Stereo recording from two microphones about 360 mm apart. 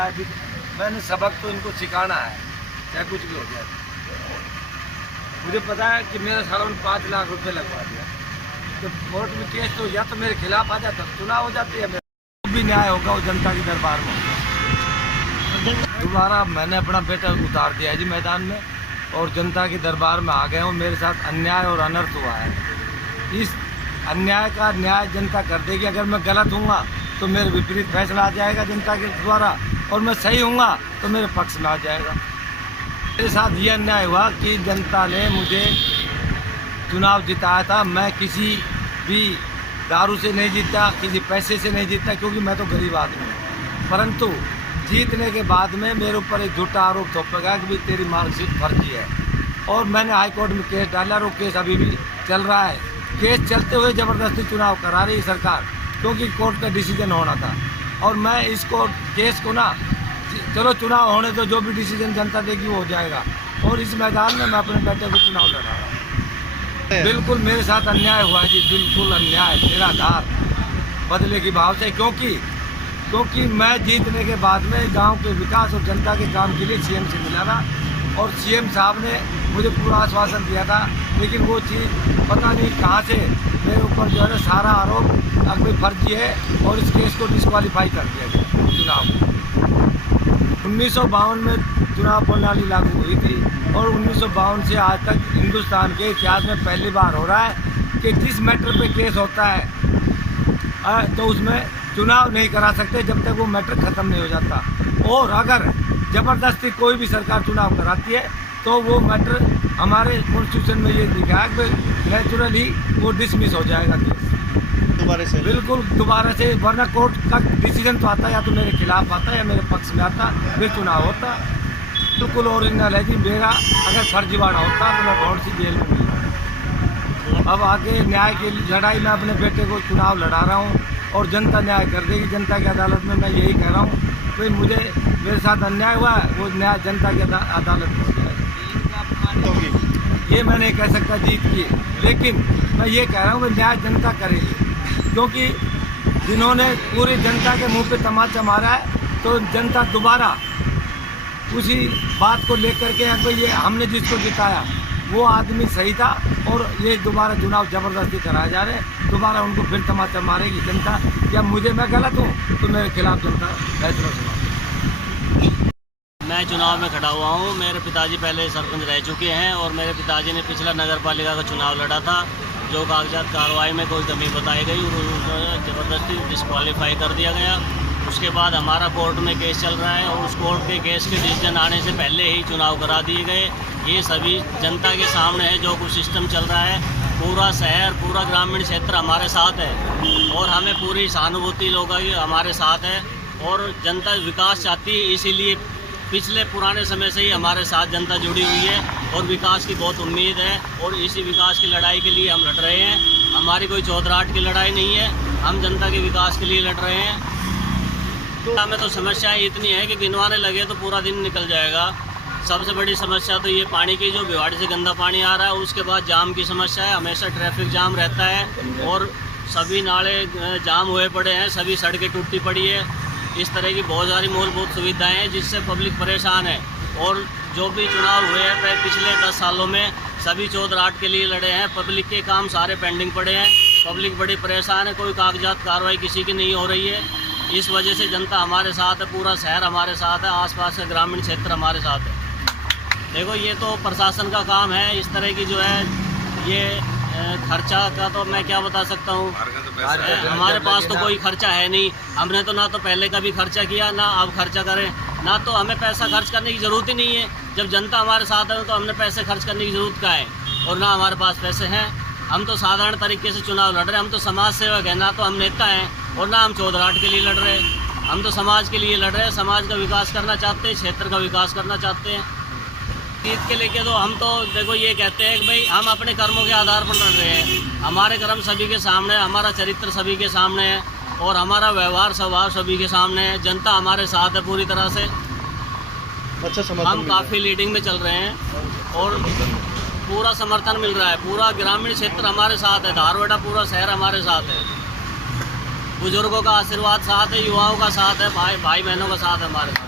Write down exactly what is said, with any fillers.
मैंने सबक तो इनको सिखाना है, चाहे कुछ भी हो जाए। मुझे पता है कि मेरा सारा में पाँच लाख रुपए लगवा दिया, तो कोर्ट में केस तो या तो मेरे खिलाफ आ जाता, चुनाव हो जाती है, मेरा भी न्याय होगा वो जनता के दरबार में होगा। दोबारा मैंने अपना बेटा उतार दिया है जी मैदान में, और जनता के दरबार में आ गए हूँ। मेरे साथ अन्याय और अनर्थ हुआ है, इस अन्याय का न्याय जनता कर देगी। अगर मैं गलत हूँगा तो मेरे विपरीत फैसला आ जाएगा जनता के द्वारा, और मैं सही हूँगा तो मेरे पक्ष में आ जाएगा। मेरे साथ ये अन्याय हुआ कि जनता ने मुझे चुनाव जिताया था, मैं किसी भी दारू से नहीं जीता, किसी पैसे से नहीं जीता, क्योंकि मैं तो गरीब आदमी हूँ। परंतु जीतने के बाद में मेरे ऊपर एक झूठा आरोप थोपेगा कि भी तेरी मार्कशीट फर्जी है, और मैंने हाई कोर्ट में केस डाला और वो केस अभी भी चल रहा है। केस चलते हुए ज़बरदस्ती चुनाव करा रही सरकार, क्योंकि कोर्ट का डिसीजन होना था। और मैं इसको केस को ना, चलो चुनाव होने तो जो भी डिसीजन जनता देगी वो हो जाएगा, और इस मैदान में मैं अपने बेटे को चुनाव लड़ा रहा हूँ। बिल्कुल मेरे साथ अन्याय हुआ है जी, बिल्कुल अन्याय, निराधार बदले की भाव से, क्योंकि क्योंकि मैं जीतने के बाद में गांव के विकास और जनता के काम के लिए सीएम से मिला था, और सीएम साहब ने मुझे पूरा आश्वासन दिया था, लेकिन वो चीज़ पता नहीं कहाँ से मेरे ऊपर जो है सारा आरोप अभी फर्जी है, और इस केस को डिस्क्वालीफाई कर दिया गया चुनाव। उन्नीस सौ बावन में चुनाव प्रणाली लागू हुई थी, और उन्नीस सौ बावन से आज तक हिंदुस्तान के इतिहास में पहली बार हो रहा है कि जिस मैटर पे केस होता है तो उसमें चुनाव नहीं करा सकते जब तक वो मैटर ख़त्म नहीं हो जाता। और अगर ज़बरदस्ती कोई भी सरकार चुनाव कराती है तो वो मैटर हमारे कॉन्स्टिट्यूशन में ये लिखा है कि नेचुरली वो डिसमिस हो जाएगा केस दोबारा से, बिल्कुल दोबारा से, वरना कोर्ट का डिसीजन तो आता या तो मेरे खिलाफ आता या मेरे पक्ष में आता, फिर चुनाव होता। बिल्कुल ओरिजिनल है जी मेरा, अगर फर्जीवाड़ा होता तो मैं बहुत सी जेल में मिलता। अब आगे न्याय की लड़ाई में अपने बेटे को चुनाव लड़ा रहा हूँ, और जनता न्याय कर देगी। जनता की अदालत में मैं यही कह रहा हूँ कि मुझे मेरे साथ अन्याय हुआ है, वो न्याय जनता की अदालत में हो जाएगा। ये मैं नहीं कह सकता जीत की, लेकिन मैं ये कह रहा हूँ कि न्याय जनता करेगी, क्योंकि जिन्होंने पूरी जनता के मुंह पे तमाचा मारा है, तो जनता दोबारा उसी बात को लेकर के कोई ये हमने जिसको जिताया वो आदमी सही था, और ये दोबारा चुनाव ज़बरदस्ती कराए जा रहे हैं, दोबारा उनको फिर तमाचा मारेगी जनता, या मुझे मैं गलत हूँ तो मेरे खिलाफ जनता फैसला सुना। मैं चुनाव में खड़ा हुआ हूँ। मेरे पिताजी पहले सरपंच रह चुके हैं, और मेरे पिताजी ने पिछला नगर पालिका का चुनाव लड़ा था, जो कागजात कार्रवाई में कोई कमी बताई गई, और ज़बरदस्ती डिस्क्वालीफाई कर दिया गया। उसके बाद हमारा कोर्ट में केस चल रहा है, और उस कोर्ट के केस के डिसीजन आने से पहले ही चुनाव करा दिए गए। ये सभी जनता के सामने है जो कुछ सिस्टम चल रहा है। पूरा शहर, पूरा ग्रामीण क्षेत्र हमारे साथ है, और हमें पूरी सहानुभूति लोगों की हमारे साथ है, और जनता विकास चाहती है। इसीलिए पिछले पुराने समय से ही हमारे साथ जनता जुड़ी हुई है, और विकास की बहुत उम्मीद है, और इसी विकास की लड़ाई के लिए हम लड़ रहे हैं। हमारी कोई चौधराहट की लड़ाई नहीं है, हम जनता के विकास के लिए लड़ रहे हैं। तो हमें तो समस्याएं इतनी है कि गिनवाने लगे तो पूरा दिन निकल जाएगा। सबसे बड़ी समस्या तो ये पानी की, जो भिवाड़ी से गंदा पानी आ रहा है। उसके बाद जाम की समस्या है, हमेशा ट्रैफिक जाम रहता है, और सभी नाले जाम हुए पड़े हैं, सभी सड़कें टूटी पड़ी है। इस तरह की बहुत सारी मूलभूत सुविधाएं हैं जिससे पब्लिक परेशान है। और जो भी चुनाव हुए हैं पिछले दस सालों में, सभी चौधराहट के लिए लड़े हैं। पब्लिक के काम सारे पेंडिंग पड़े हैं, पब्लिक बड़ी परेशान है, कोई कागजात कार्रवाई किसी की नहीं हो रही है। इस वजह से जनता हमारे साथ है, पूरा शहर हमारे साथ है, आसपास का ग्रामीण क्षेत्र हमारे साथ है। देखो ये तो प्रशासन का काम है, इस तरह की जो है ये खर्चा का तो मैं क्या बता सकता हूँ। हमारे पास तो कोई खर्चा है नहीं, हमने तो ना तो पहले का भी खर्चा किया, ना अब खर्चा करें, ना तो हमें पैसा खर्च करने की ज़रूरत ही नहीं है। जब जनता हमारे साथ है तो हमने पैसे खर्च करने की ज़रूरत क्या है, और ना हमारे पास पैसे हैं। हम तो साधारण तरीके से चुनाव लड़ रहे हैं, हम तो समाज सेवक हैं, ना तो हम नेता हैं और ना हम चौधराहट के लिए लड़ रहे हैं। हम तो समाज के लिए लड़ रहे हैं, समाज का विकास करना चाहते हैं, क्षेत्र का विकास करना चाहते हैं। जीत के लेके तो हम तो देखो ये कहते हैं कि भाई हम अपने कर्मों के आधार पर लड़ रहे हैं। हमारे कर्म सभी के सामने, हमारा चरित्र सभी के सामने है, और हमारा व्यवहार स्वभाव सभी के सामने है। जनता हमारे साथ है पूरी तरह से। अच्छा समर्थन, हम काफ़ी लीडिंग में चल रहे हैं और पूरा समर्थन मिल रहा है। पूरा ग्रामीण क्षेत्र हमारे साथ है, धारवाड़ा पूरा शहर हमारे साथ है। बुजुर्गों का आशीर्वाद साथ है, युवाओं का साथ है, भाई भाई बहनों का साथ है हमारे साथ।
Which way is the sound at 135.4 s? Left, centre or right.
Centre.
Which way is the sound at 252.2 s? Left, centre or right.
Centre.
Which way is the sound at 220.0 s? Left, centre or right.
Centre.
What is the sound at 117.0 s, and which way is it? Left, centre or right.
Speech, centre.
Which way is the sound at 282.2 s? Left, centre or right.
Centre.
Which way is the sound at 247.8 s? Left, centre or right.
Centre.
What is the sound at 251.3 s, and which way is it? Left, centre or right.
Speech, centre.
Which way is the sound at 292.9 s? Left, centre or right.
Centre.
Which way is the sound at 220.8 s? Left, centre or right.
Centre.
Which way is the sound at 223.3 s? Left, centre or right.
Centre.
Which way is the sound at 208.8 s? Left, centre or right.
Centre.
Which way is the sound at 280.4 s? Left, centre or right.
Centre.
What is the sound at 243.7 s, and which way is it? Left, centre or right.
Speech, centre.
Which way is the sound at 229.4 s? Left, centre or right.
Centre.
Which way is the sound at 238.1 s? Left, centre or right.
Centre.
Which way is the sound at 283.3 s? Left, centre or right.
Centre.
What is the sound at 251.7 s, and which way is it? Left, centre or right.
Speech, centre.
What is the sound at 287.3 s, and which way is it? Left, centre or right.
Speech, centre.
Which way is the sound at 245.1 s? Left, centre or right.
Centre.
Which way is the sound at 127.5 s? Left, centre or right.
Centre.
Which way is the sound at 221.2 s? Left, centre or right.
Centre.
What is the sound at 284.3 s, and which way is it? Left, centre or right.
Speech, centre.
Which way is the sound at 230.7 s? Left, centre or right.
Centre.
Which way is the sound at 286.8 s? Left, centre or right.
Centre.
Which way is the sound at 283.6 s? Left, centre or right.
Centre.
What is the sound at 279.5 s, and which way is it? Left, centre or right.
Speech, centre.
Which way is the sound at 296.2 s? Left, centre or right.
Centre.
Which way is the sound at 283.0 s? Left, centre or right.
Centre.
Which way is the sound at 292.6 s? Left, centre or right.
Centre.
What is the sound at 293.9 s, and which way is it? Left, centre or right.
Speech, centre.